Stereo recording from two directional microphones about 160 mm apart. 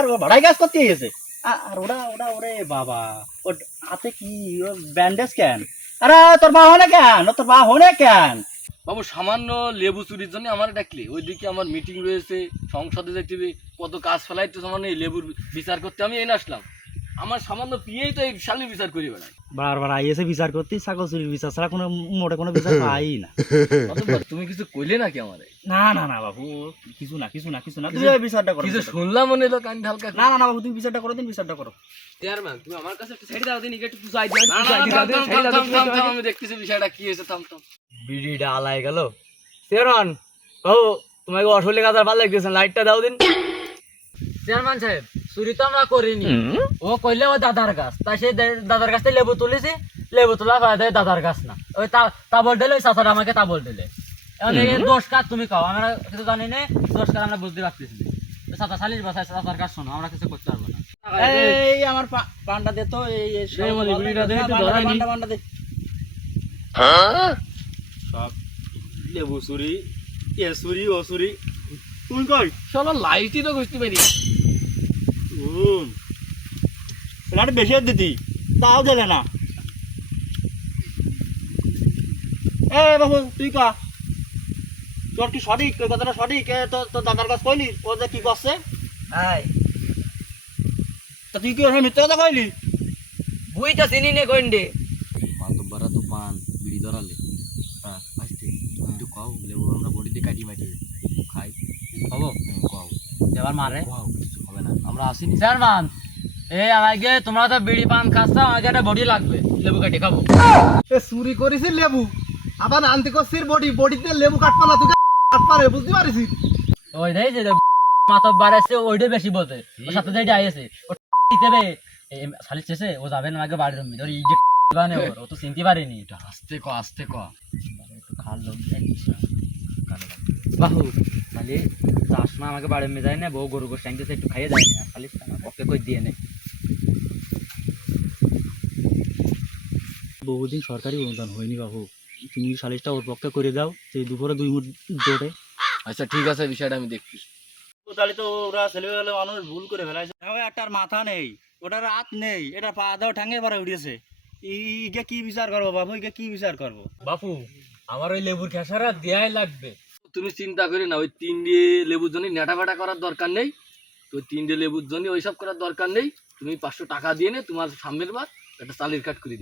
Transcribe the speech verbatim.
ভাড়াই কাজ করতে গেছে আর ওরা ওরা ওরে বাবা ওর হাতে কি ব্যান্ডেজ কেন আরে তোর মা হনে কেন তোর মা হনে কেন বাবু সামান্য লেবু চুরির জন্য আমার ডাকলে ওইদিকে আমার মিটিং রয়েছে সংসদে যেতে হবে কত কাজ ফেলাইতে সামান্য এই লেবুর বিচার করতে আমি এনে আসলাম আমার সামান্য পিয়েই তো এই শালি বিচার করি বেড়াই বারবার আইএসে বিচার করতে ছাগল চুরির বিচার ছাড়া কোনো মোটে কোনো বিচার পাই না তুমি কিছু কইলে নাকি আমারে না না না বাবু কিছু না কিছু না কিছু না তুমি বিচারটা করো কিছু শুনলাম মনে হলো কান ঢালকা না না না বাবু তুমি বিচারটা করো দিন বিচারটা করো চেয়ারম্যান তুমি আমার কাছে একটু সাইড দাও দিন একটু কিছু আই দাও সাইড দাও আমি দেখতেছি বিষয়টা কি হয়েছে থাম থাম বিড়িটা আলাই গেল চেয়ারম্যান বাবু তোমাকে অসলে কাজার ভালো লাগতেছে লাইটটা দাও দিন চেয়ারম্যান সাহেব চুরি তো আমরা করিনি ও কইলে ওই দাদার গাছ তাই সে দাদার গাছ থেকে লেবু তুলেছি লেবু তোলা দেয় দাদার গাছ না ওই তা বল দিলে ওই চাচাটা আমাকে তা বল দিলে দোষ কাজ তুমি খাও আমরা কিছু জানি না দোষ কাজ আমরা বুঝতে পারতেছি চাচা চালিশ বাসায় চাচার কাজ শোনো আমরা কিছু করতে পারবো না এই আমার পান্ডা দে তো এই পান্ডা পান্ডা দে সব লেবু চুরি এ চুরি ও চুরি তুই কই সব লাইটই তো বুঝতে পারি এটা বেশি দিতি তাও দিলে না এ বাবু তুই কা তোর কি সঠিক ওই কথাটা সঠিক তোর দাদার কাছে কইলি ও যে কি করছে তা তুই কি ওখানে মিথ্যা কথা কইলি বুইটা চিনি নে কইন্ডে মাতব্বারা তো পান বিড়ি ধরালে হ্যাঁ আসতে একটু কও লেবু আমরা বডিতে কাটি মাটি খাই হবো কও এবার মারে কও কিছু হবে না আমরা আসিনি চেয়ারম্যান এই আমাকে তোমরা তো বিড়ি পান খাচ্ছ আমাকে একটা বডি লাগবে লেবু কাটি খাবো এ চুরি করিস লেবু আবার আনতে করছিস বডি বডিতে লেবু কাটবা না তুই কাটবা রে বুঝতে পারিস ওই দেই যে মাতব্বার আছে ওইটা বেশি বলতে ওর সাথে যেটা আইছে ও দিতেবে এই শালি চেছে ও যাবে না আগে বাড়ির ভিতর এই যে বানে ওর ও তো চিনতে পারেনি এটা আস্তে ক আস্তে ক একটু খাল লোক বাহু খালি যাস না আমাকে বাড়ির মেয়ে যায় না বউ গরু গোস টাইমতে একটু খাইয়ে যায় না খালি ওকে কই দিয়ে নে বহুদিন সরকারি অনুদান হয়নি বাবু তুমি সালিশটা ওর পক্ষে করে দাও সেই দুপুরে দুই মুঠ জোটে আচ্ছা ঠিক আছে বিষয়টা আমি দেখছি তাহলে তো ওরা ছেলেবেলা মানুষ ভুল করে ফেলাইছে একটার মাথা নেই ওটার হাত নেই এটা পা দাও ঠাঙ্গে পারে উঠেছে ইগে কি বিচার করবো বাবু ইগে কি বিচার করবো বাপু আমার ওই লেবুর খেসারা দেয়াই লাগবে তুমি চিন্তা করে না ওই তিনটে লেবুর জন্য নেটা ফাটা করার দরকার নেই তো তিনটে লেবুর জন্য ওইসব করার দরকার নেই তুমি পাঁচশো টাকা দিয়ে নে তোমার সামনের বার একটা চালের কাট করে দিই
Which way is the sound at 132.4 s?
15° left (ahead or behind).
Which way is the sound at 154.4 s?
90° left.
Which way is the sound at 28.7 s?
5° left (ahead or behind).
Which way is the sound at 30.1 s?
50° left (ahead or behind).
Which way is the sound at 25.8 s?
50° left (ahead or behind).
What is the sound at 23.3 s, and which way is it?
A man's voice, 5° left (ahead or behind).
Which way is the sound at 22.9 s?
20° left (ahead or behind).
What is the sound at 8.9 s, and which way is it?
A man's voice, 5° left (ahead or behind).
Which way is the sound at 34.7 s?
15° left (ahead or behind).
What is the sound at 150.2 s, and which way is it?
Speech, 60° left (ahead or behind).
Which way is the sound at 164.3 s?
5° right (ahead or behind).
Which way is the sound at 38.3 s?
15° left (ahead or behind).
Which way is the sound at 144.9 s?
Centre (ahead or behind).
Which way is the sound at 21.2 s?
20° left (ahead or behind).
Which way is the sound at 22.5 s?
5° left (ahead or behind).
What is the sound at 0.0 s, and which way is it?
A man's voice, 30° left (ahead or behind).